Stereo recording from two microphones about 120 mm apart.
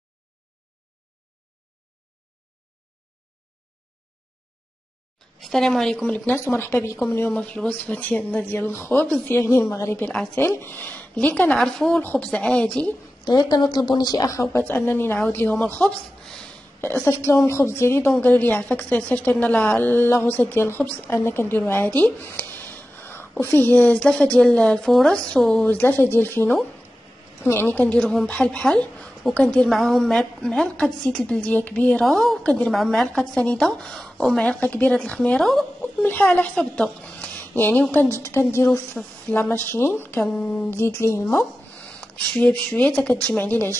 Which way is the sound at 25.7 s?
15° left (ahead or behind).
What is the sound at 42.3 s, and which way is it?
A woman's voice, 10° left (ahead or behind).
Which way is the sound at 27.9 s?
5° left (ahead or behind).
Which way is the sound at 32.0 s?
Centre (ahead or behind).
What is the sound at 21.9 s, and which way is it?
A woman's voice, 15° left (ahead or behind).